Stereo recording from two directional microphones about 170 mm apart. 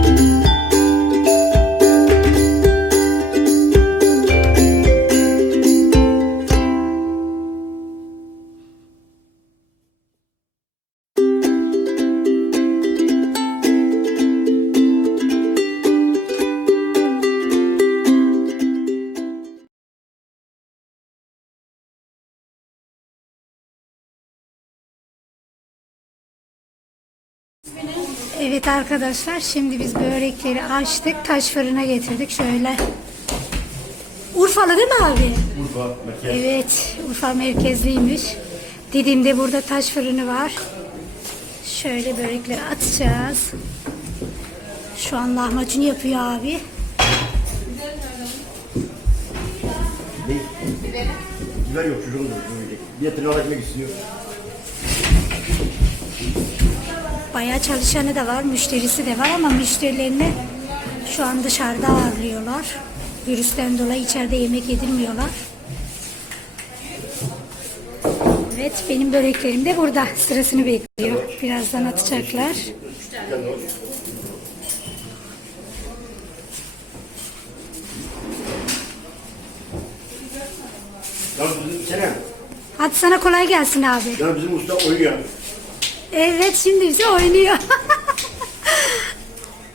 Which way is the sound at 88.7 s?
Centre (ahead or behind).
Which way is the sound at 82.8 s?
Centre (ahead or behind).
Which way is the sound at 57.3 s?
Centre (ahead or behind).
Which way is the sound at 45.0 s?
Centre (ahead or behind).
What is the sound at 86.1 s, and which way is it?
A woman's voice, 5° left (ahead or behind).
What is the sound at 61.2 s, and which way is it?
A woman's voice, centre (ahead or behind).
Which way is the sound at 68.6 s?
5° left (ahead or behind).